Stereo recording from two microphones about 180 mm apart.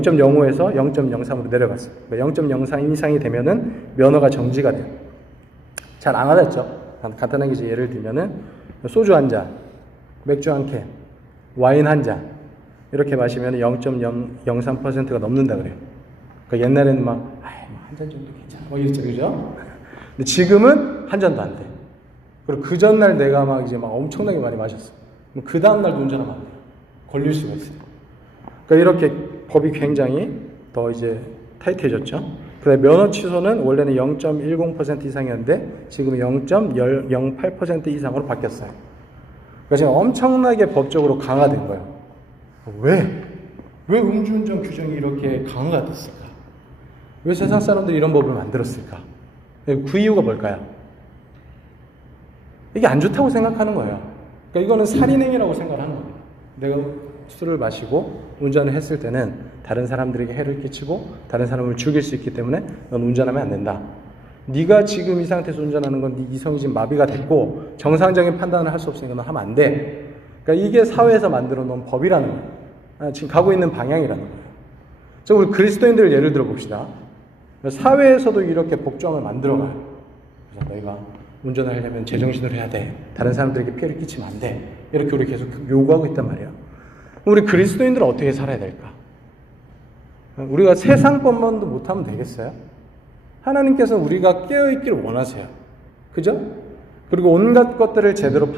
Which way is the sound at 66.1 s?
25° right (ahead or behind).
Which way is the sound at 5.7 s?
20° right (ahead or behind).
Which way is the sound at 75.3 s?
20° right (ahead or behind).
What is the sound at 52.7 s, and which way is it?
A man's voice, 10° right (ahead or behind).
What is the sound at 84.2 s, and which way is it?
A man's voice, 35° right (ahead or behind).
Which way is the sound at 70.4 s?
15° right (ahead or behind).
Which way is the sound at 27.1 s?
40° right (ahead or behind).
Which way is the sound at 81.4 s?
30° right (ahead or behind).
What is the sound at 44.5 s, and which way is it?
A man's voice, 50° right (ahead or behind).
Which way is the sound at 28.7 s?
15° right (ahead or behind).